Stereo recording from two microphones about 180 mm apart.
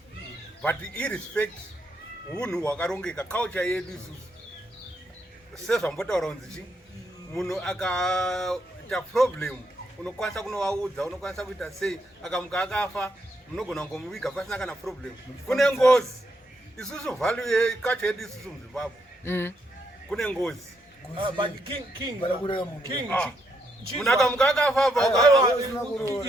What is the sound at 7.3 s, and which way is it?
A man's voice, centre (ahead or behind).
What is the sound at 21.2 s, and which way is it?
A man's voice, 30° right (ahead or behind).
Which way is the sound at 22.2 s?
25° left (ahead or behind).